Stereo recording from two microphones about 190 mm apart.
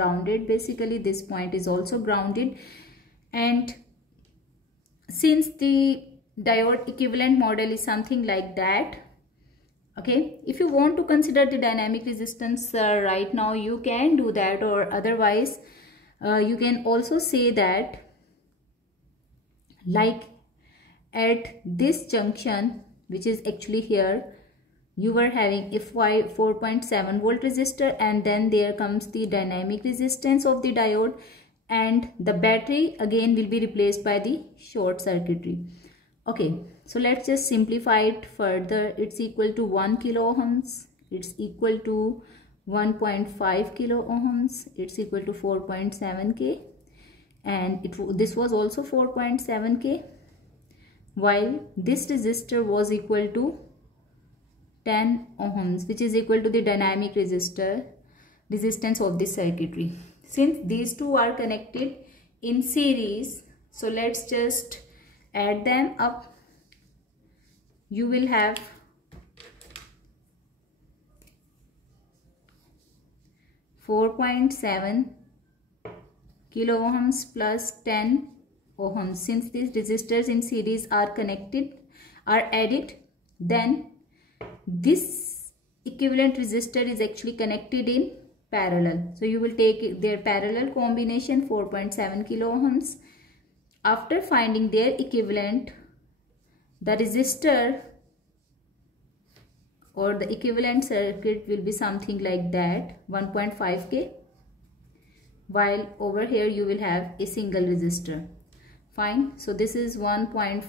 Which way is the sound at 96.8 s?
50° left (ahead or behind).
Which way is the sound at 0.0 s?
60° left (ahead or behind).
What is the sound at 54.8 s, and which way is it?
A woman's voice, 55° left (ahead or behind).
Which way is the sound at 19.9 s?
55° left (ahead or behind).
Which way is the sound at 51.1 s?
55° left (ahead or behind).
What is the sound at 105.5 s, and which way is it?
A woman's voice, 55° left (ahead or behind).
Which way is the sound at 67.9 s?
55° left (ahead or behind).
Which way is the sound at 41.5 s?
60° left (ahead or behind).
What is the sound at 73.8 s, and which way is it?
A woman's voice, 55° left (ahead or behind).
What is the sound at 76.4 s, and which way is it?
A woman's voice, 55° left (ahead or behind).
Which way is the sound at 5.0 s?
55° left (ahead or behind).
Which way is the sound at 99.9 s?
55° left (ahead or behind).